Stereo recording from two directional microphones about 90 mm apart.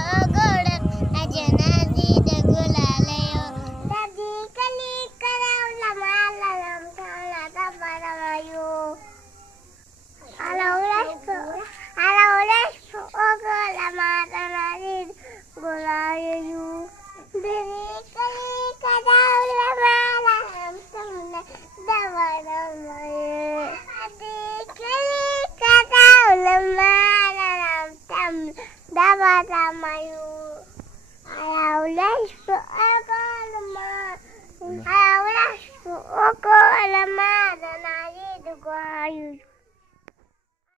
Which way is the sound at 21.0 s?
40° left (ahead or behind).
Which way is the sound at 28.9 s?
Centre (ahead or behind).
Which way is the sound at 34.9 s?
25° left (ahead or behind).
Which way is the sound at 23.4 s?
15° left (ahead or behind).